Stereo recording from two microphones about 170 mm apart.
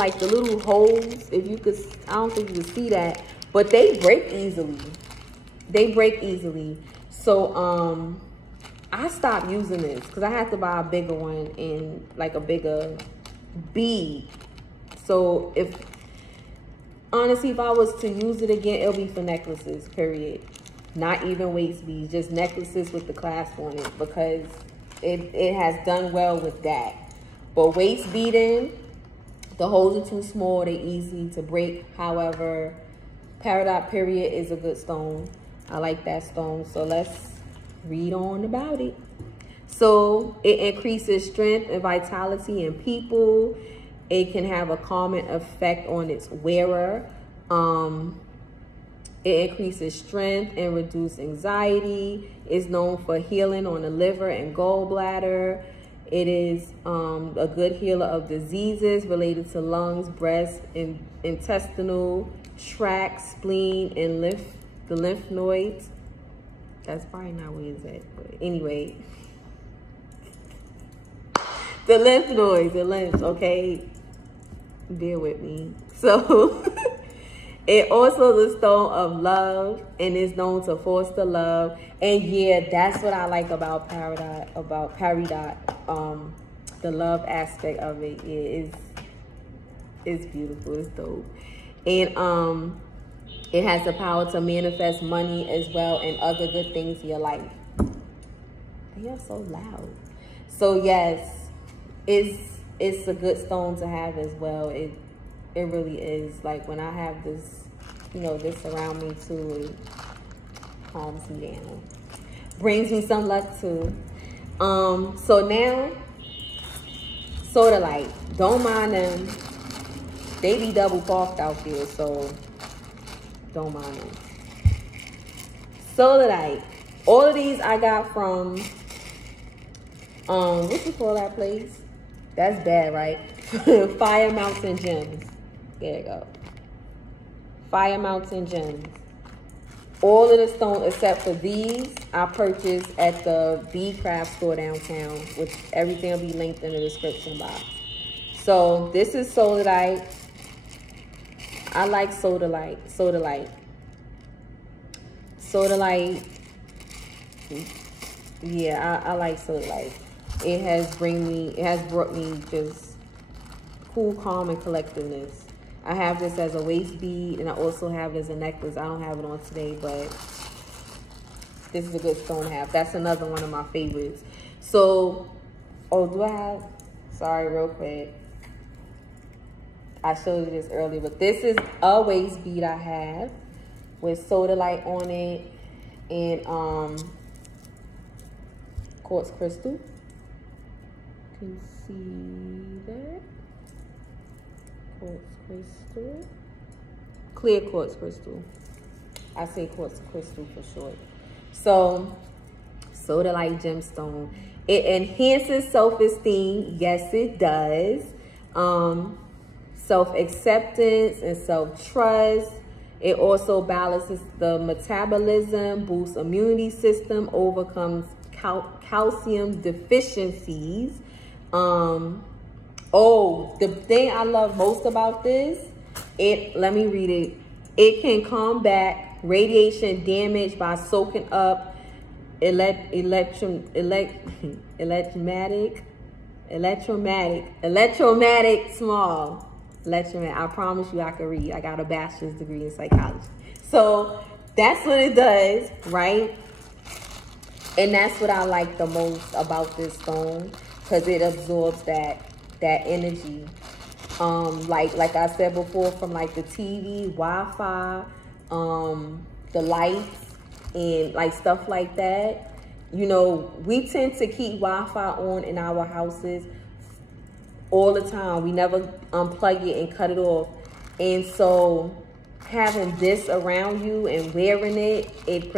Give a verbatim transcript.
Like the little holes, if you could, I don't think you could see that, but they break easily. They break easily. So um, I stopped using this because I had to buy a bigger one and like a bigger bead. So if, honestly, if I was to use it again, it'll be for necklaces, period. Not even waist beads, just necklaces with the clasp on it because it, it has done well with that. But waist beading, the holes are too small, they're easy to break. However, peridot period is a good stone. I like that stone. So let's read on about it. So it increases strength and vitality in people. It can have a calming effect on its wearer. Um, it increases strength and reduces anxiety. It's known for healing on the liver and gallbladder. It is um, a good healer of diseases related to lungs, breast, and intestinal tract, spleen, and lymph, the lymph nodes. That's probably not where it's at, but anyway. The lymph nodes, the lymphs, okay? Bear with me. So, it also is a stone of love and is known to foster love. And yeah, that's what I like about peridot, about peridot. Um, the love aspect of it is it's beautiful, it's dope. And um, it has the power to manifest money as well and other good things in your life. They are so loud. So yes, it's it's a good stone to have as well. It it really is. Like when I have this, you know, this around me too, it calms me down. Brings me some luck too. Um, so now, Sodalite. Don't mind them. They be double parked out there, so don't mind them. Sodalite. All of these I got from, um, what's it called, that place? That's bad, right? Fire Mountain Gems. There you go. Fire Mountain Gems. All of the stones except for these, I purchased at the Bead Craft store downtown, which everything will be linked in the description box. So this is Sodalite. I like Sodalite. Sodalite. Sodalite. Yeah, I, I like Sodalite. It has bring me. It has brought me just cool, calm, and collectedness. I have this as a waist bead, and I also have it as a necklace. I don't have it on today, but this is a good stone to have. That's another one of my favorites. So, oh, do I have? Sorry, real quick. I showed you this earlier, but this is a waist bead I have with Sodalite on it and um, quartz crystal. You can see that. Quartz crystal. Clear quartz crystal. I say quartz crystal for short. So, Sodalite gemstone. It enhances self-esteem. Yes, it does. Um, self-acceptance and self-trust. It also balances the metabolism, boosts immunity system, overcomes cal calcium deficiencies. Um, oh, the thing I love most about this, it, let me read it. It can combat radiation damage by soaking up elect, electrum, elect, electromagnetic, electromagnetic, electromagnetic smog. Electromagnetic. I promise you I can read. I got a bachelor's degree in psychology. So that's what it does, right? And that's what I like the most about this stone, because it absorbs that that energy. Um, like like I said before, from like the T V, Wi-Fi, um, the lights, and like stuff like that. You know, we tend to keep Wi-Fi on in our houses all the time. We never unplug it and cut it off. And so having this around you and wearing it, it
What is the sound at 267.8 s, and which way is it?
Speech, 20° right (ahead or behind).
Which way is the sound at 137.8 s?
5° left (ahead or behind).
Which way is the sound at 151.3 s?
Centre (ahead or behind).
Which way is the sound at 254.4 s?
Centre (ahead or behind).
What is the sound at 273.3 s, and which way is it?
Speech, 20° right (ahead or behind).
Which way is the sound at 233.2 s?
35° left (ahead or behind).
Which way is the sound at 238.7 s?
Centre (ahead or behind).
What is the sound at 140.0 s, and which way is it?
A woman's voice, centre (ahead or behind).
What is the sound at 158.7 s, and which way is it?
A woman's voice, 20° right (ahead or behind).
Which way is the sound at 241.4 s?
15° right (ahead or behind).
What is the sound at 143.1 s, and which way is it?
A woman's voice, 20° right (ahead or behind).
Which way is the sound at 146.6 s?
20° right (ahead or behind).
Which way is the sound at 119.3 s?
Centre (ahead or behind).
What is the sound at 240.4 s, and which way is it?
Speech, centre (ahead or behind).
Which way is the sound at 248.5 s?
Centre (ahead or behind).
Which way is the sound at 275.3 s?
Centre (ahead or behind).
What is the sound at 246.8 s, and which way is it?
Crumpling, centre (ahead or behind).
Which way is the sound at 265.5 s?
20° right (ahead or behind).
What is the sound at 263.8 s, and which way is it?
A woman's voice, 20° right (ahead or behind).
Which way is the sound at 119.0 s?
20° right (ahead or behind).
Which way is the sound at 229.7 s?
35° left (ahead or behind).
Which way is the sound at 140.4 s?
20° right (ahead or behind).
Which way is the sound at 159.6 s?
Centre (ahead or behind).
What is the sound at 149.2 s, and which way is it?
A woman's voice, centre (ahead or behind).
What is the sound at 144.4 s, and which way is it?
A woman's voice, 20° right (ahead or behind).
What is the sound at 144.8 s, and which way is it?
A woman's voice, centre (ahead or behind).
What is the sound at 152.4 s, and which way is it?
A woman's voice, 20° right (ahead or behind).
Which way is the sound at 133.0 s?
Centre (ahead or behind).